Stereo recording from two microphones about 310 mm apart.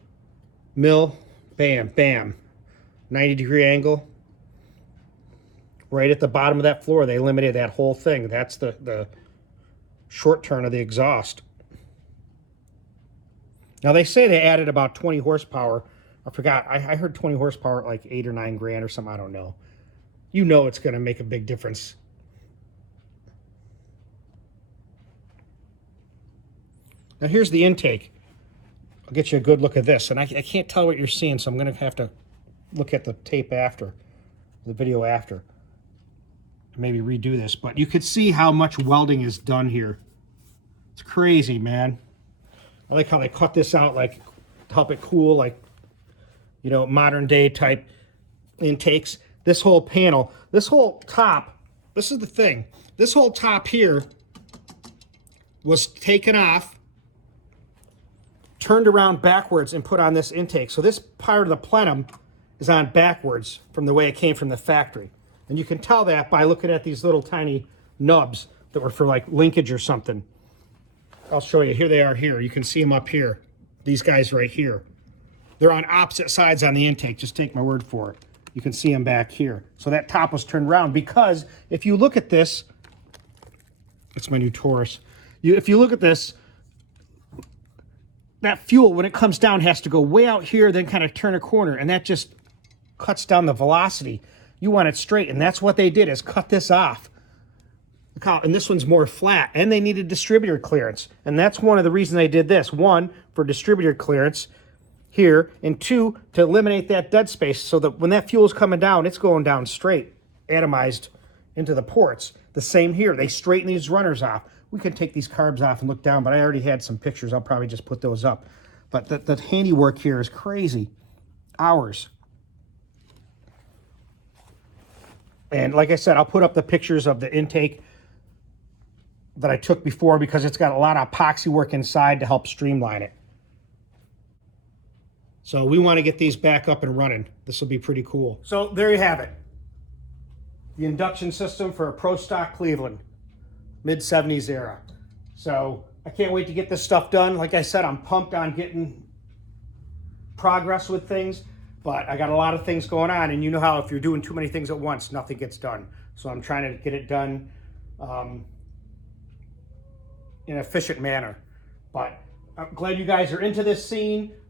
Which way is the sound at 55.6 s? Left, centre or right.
Right.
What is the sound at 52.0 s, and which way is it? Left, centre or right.
Speech, right.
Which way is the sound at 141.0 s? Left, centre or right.
Centre.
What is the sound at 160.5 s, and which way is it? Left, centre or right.
Speech, centre.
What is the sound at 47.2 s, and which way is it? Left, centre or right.
Speech, centre.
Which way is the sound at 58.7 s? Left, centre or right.
Centre.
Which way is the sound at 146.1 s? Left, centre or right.
Centre.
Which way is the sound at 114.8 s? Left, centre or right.
Centre.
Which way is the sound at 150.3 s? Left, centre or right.
Centre.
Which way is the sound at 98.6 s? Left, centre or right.
Right.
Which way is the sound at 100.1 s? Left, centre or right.
Centre.